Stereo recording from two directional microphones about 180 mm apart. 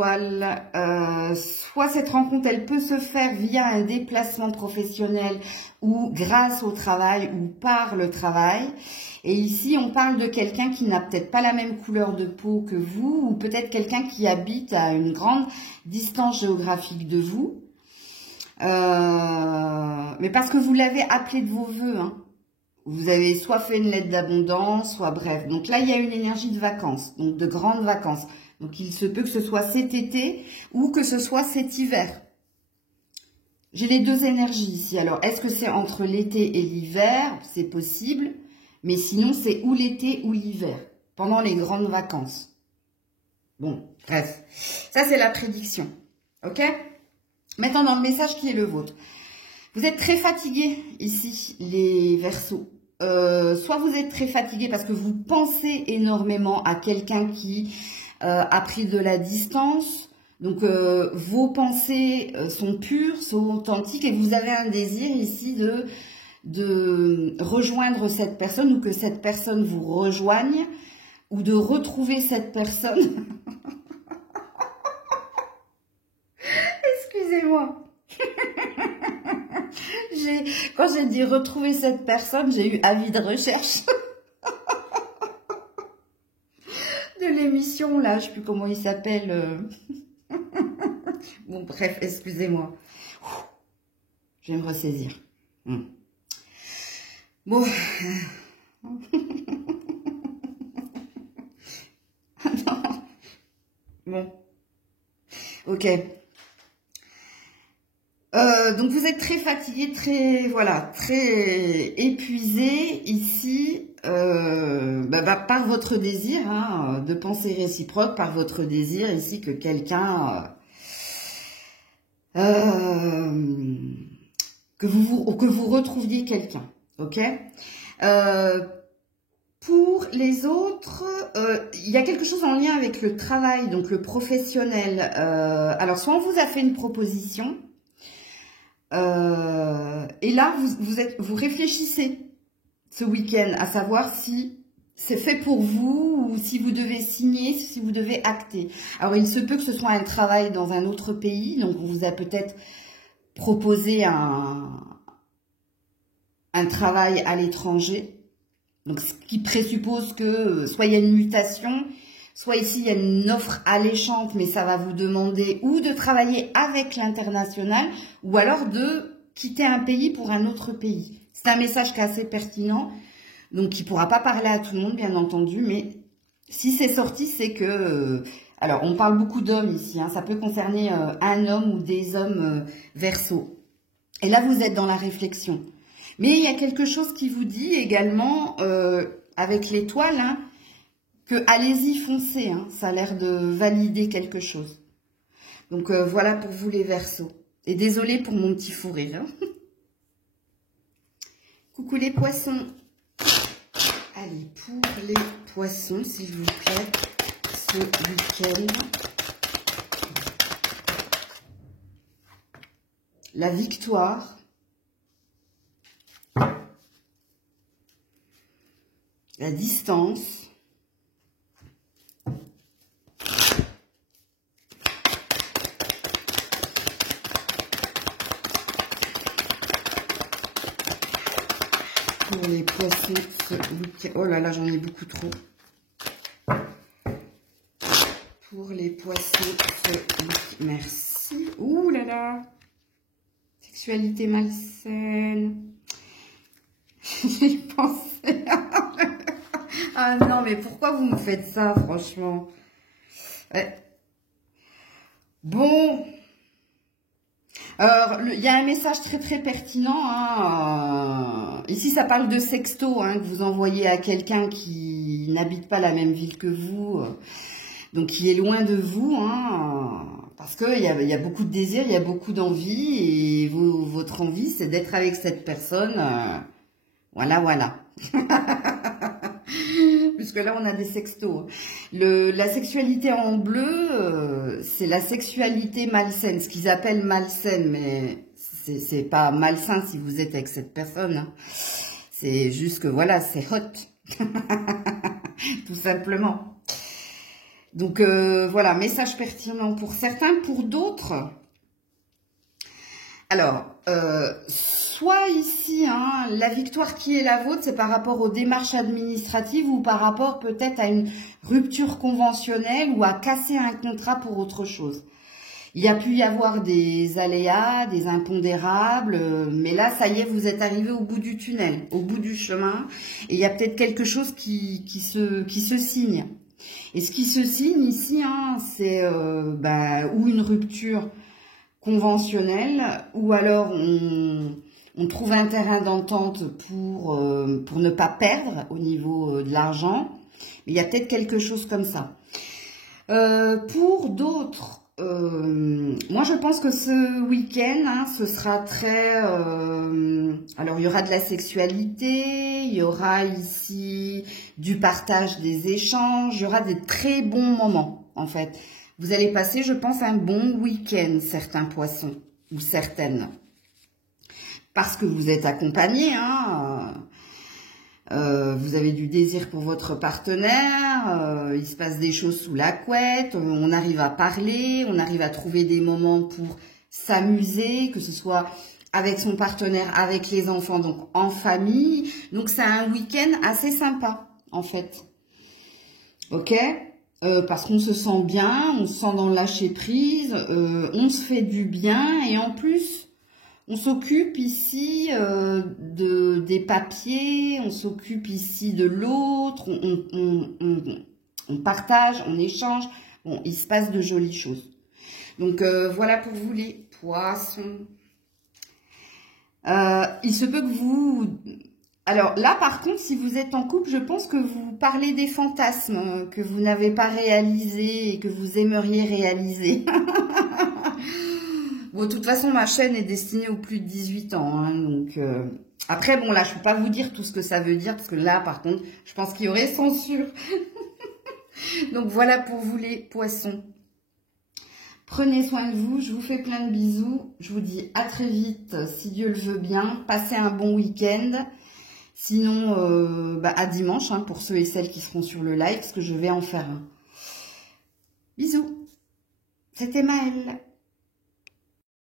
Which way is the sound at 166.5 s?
45° right (ahead or behind).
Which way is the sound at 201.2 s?
50° right (ahead or behind).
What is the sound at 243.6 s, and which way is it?
Speech, 50° right (ahead or behind).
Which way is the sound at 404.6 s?
40° right (ahead or behind).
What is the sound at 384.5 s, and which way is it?
Speech, 35° right (ahead or behind).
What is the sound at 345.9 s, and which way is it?
Speech, 45° right (ahead or behind).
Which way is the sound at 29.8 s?
45° right (ahead or behind).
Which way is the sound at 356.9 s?
55° right (ahead or behind).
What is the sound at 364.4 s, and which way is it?
Speech, 45° right (ahead or behind).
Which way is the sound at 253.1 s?
65° right (ahead or behind).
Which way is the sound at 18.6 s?
45° right (ahead or behind).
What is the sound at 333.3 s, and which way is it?
Speech, 45° right (ahead or behind).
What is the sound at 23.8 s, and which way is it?
A woman's voice, 45° right (ahead or behind).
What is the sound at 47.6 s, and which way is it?
A woman's voice, 45° right (ahead or behind).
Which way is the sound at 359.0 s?
60° right (ahead or behind).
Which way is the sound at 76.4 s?
65° right (ahead or behind).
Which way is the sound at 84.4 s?
45° right (ahead or behind).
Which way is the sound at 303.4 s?
55° right (ahead or behind).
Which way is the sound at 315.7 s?
45° right (ahead or behind).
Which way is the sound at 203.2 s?
25° right (ahead or behind).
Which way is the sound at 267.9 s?
50° right (ahead or behind).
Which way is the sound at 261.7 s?
50° right (ahead or behind).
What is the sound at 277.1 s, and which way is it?
Speech, 50° right (ahead or behind).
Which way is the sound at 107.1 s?
50° right (ahead or behind).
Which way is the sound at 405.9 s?
65° right (ahead or behind).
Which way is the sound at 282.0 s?
40° right (ahead or behind).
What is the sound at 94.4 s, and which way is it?
A woman's voice, 45° right (ahead or behind).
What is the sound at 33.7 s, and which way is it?
A woman's voice, 45° right (ahead or behind).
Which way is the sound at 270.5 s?
40° right (ahead or behind).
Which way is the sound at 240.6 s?
55° right (ahead or behind).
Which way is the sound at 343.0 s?
55° right (ahead or behind).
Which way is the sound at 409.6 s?
45° right (ahead or behind).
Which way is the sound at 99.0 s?
45° right (ahead or behind).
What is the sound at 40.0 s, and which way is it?
A woman's voice, 40° right (ahead or behind).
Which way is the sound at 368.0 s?
50° right (ahead or behind).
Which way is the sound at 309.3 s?
45° right (ahead or behind).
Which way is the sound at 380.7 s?
55° right (ahead or behind).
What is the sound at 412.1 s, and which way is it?
A woman's voice, 45° right (ahead or behind).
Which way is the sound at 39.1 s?
30° right (ahead or behind).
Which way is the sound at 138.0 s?
45° right (ahead or behind).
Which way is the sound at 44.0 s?
60° right (ahead or behind).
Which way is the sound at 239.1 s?
30° right (ahead or behind).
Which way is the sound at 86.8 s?
60° right (ahead or behind).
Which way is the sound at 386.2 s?
40° right (ahead or behind).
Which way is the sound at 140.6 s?
45° right (ahead or behind).